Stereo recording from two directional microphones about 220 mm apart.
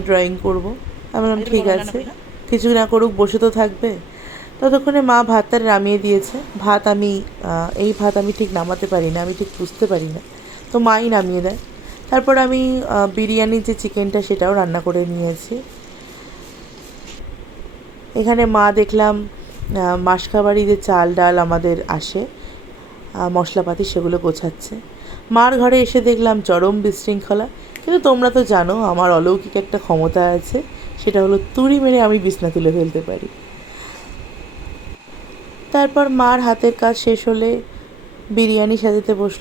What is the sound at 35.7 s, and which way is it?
A woman's voice, 15° right (ahead or behind).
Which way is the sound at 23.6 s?
15° right (ahead or behind).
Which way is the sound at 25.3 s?
15° right (ahead or behind).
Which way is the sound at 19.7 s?
15° right (ahead or behind).